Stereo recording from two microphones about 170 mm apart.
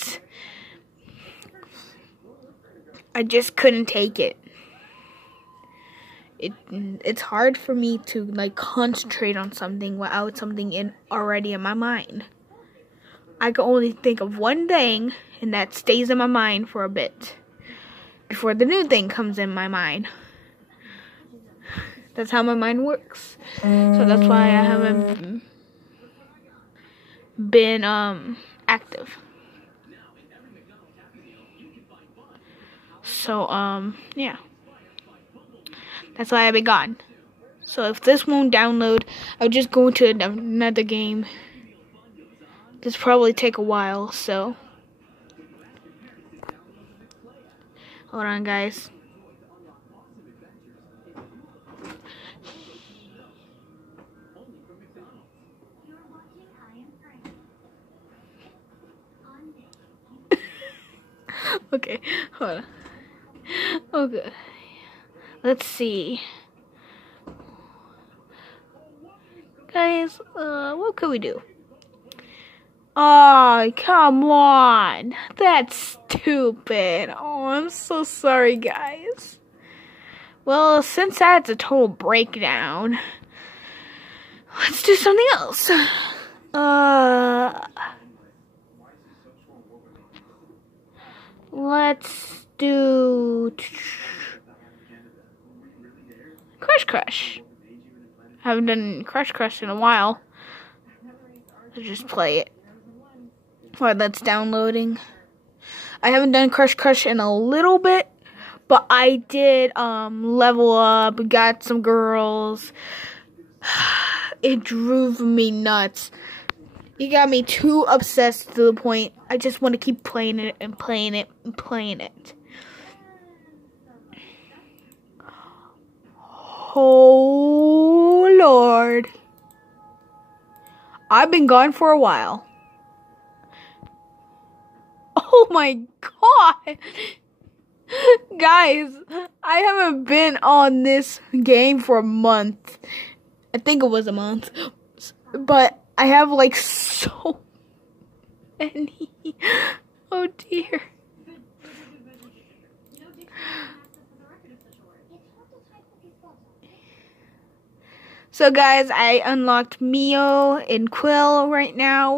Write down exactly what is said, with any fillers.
I just couldn't take it. It it's hard for me to like concentrate on something without something in already in my mind. I can only think of one thing, and that stays in my mind for a bit before the new thing comes in my mind. That's how my mind works. So that's why I haven't been um active. So um yeah. That's why I've been gone. So if this won't download, I'll just go to another game. This probably take a while, so hold on, guys. Okay, hold on. Okay. Let's see. Guys, uh, what could we do? Oh, come on. That's stupid. Oh, I'm so sorry, guys. Well, since that's a total breakdown, let's do something else. Uh, let's do Crush Crush. I haven't done Crush Crush in a while. Let's just play it. While that's downloading. I haven't done Crush Crush in a little bit, but I did um, level up, got some girls. It drove me nuts. It got me too obsessed to the point I just want to keep playing it and playing it and playing it. Oh, Lord. I've been gone for a while. Oh my God. Guys, I haven't been on this game for a month. I think it was a month. But I have like so many. Oh dear. So guys, I unlocked Mio and Quill right now.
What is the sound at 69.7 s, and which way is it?
Speech, centre (ahead or behind).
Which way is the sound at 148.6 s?
Centre (ahead or behind).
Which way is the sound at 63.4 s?
Centre (ahead or behind).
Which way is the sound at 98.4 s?
15° right (ahead or behind).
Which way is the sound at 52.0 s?
Centre (ahead or behind).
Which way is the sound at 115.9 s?
20° right (ahead or behind).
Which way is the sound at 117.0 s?
50° right (ahead or behind).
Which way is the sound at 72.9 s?
15° right (ahead or behind).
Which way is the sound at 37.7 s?
10° right (ahead or behind).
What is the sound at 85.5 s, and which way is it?
Speech, 20° right (ahead or behind).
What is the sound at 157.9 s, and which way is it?
A woman's voice, 15° right (ahead or behind).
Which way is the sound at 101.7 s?
15° right (ahead or behind).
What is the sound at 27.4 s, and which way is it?
Speech, 5° right (ahead or behind).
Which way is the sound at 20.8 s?
10° right (ahead or behind).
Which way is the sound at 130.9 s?
10° right (ahead or behind).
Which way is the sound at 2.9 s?
10° right (ahead or behind).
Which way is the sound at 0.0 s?
5° right (ahead or behind).